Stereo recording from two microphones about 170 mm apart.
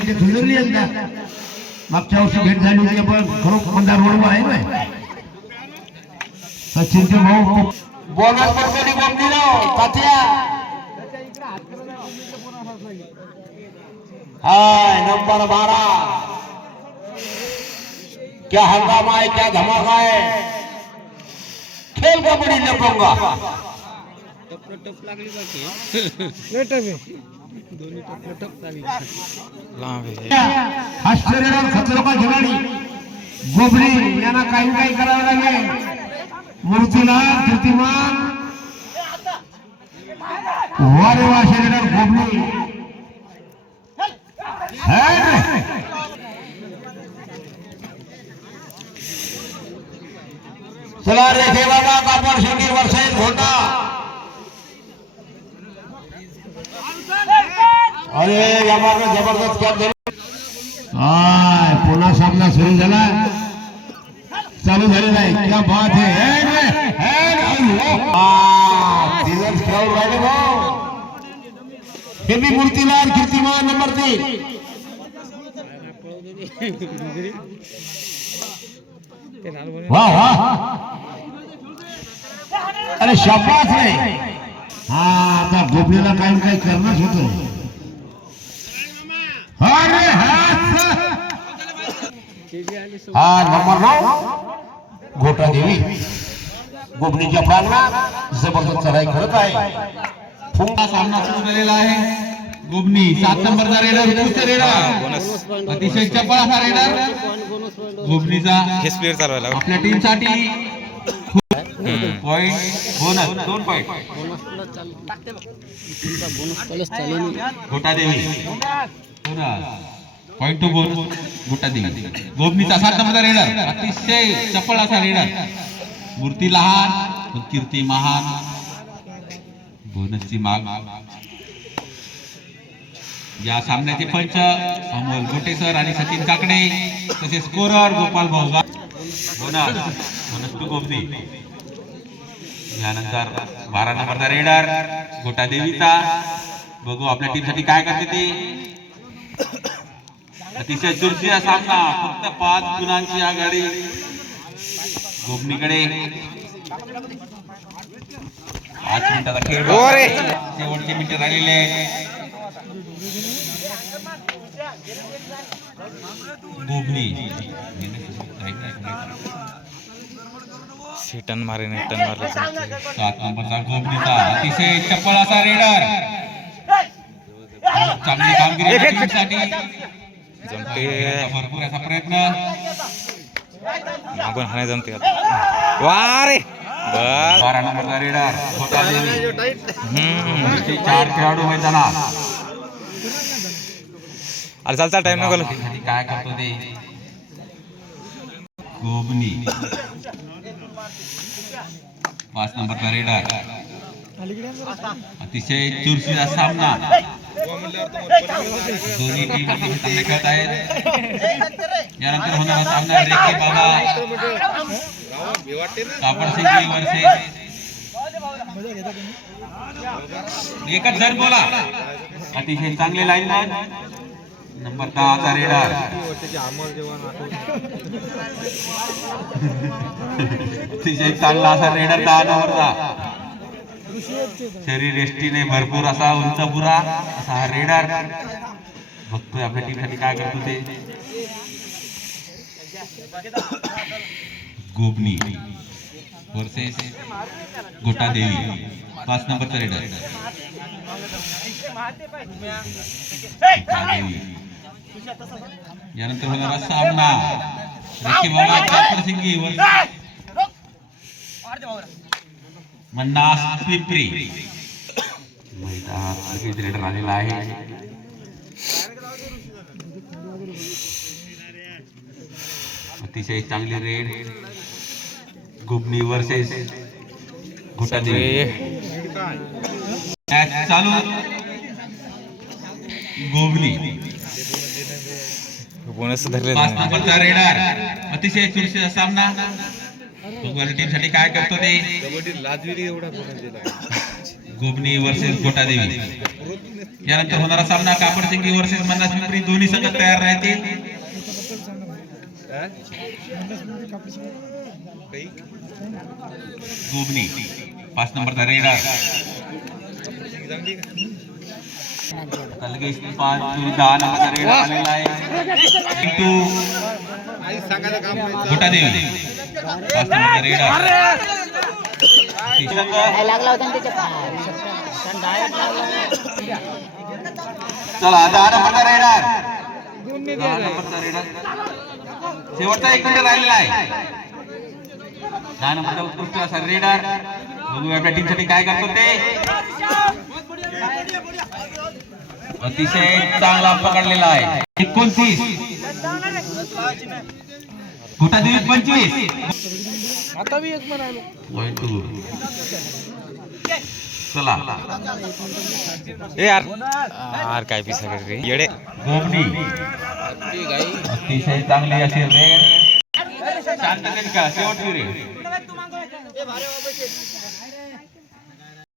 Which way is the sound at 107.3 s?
55° left (ahead or behind).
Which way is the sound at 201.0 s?
5° right (ahead or behind).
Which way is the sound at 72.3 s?
30° right (ahead or behind).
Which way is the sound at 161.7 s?
5° right (ahead or behind).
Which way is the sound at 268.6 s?
20° right (ahead or behind).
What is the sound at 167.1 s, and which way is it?
Speech, 90° right.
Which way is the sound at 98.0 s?
5° right (ahead or behind).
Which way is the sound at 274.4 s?
20° right (ahead or behind).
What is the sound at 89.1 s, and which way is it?
A man's voice, 70° right (ahead or behind).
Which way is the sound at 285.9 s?
15° right (ahead or behind).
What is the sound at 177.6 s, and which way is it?
Speech, 15° right (ahead or behind).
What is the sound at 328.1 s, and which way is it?
A man's voice, 25° right (ahead or behind).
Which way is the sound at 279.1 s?
50° left (ahead or behind).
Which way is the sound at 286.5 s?
90° right.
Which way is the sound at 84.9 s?
90° right.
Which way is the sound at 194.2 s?
15° right (ahead or behind).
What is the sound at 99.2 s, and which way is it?
A man's voice, 40° right (ahead or behind).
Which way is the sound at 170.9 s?
15° right (ahead or behind).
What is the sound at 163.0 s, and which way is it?
Snake, 10° right (ahead or behind).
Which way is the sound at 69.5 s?
30° right (ahead or behind).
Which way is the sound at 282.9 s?
5° right (ahead or behind).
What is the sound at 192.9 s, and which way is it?
Snake, 15° right (ahead or behind).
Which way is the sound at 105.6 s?
90° right.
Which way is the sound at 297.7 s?
80° right.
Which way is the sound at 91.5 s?
90° right.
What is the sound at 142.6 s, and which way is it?
A man's voice, 10° right (ahead or behind).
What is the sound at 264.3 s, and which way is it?
Snake, 15° right (ahead or behind).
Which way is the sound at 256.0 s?
90° right.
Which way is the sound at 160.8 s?
90° right.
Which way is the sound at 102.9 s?
90° right.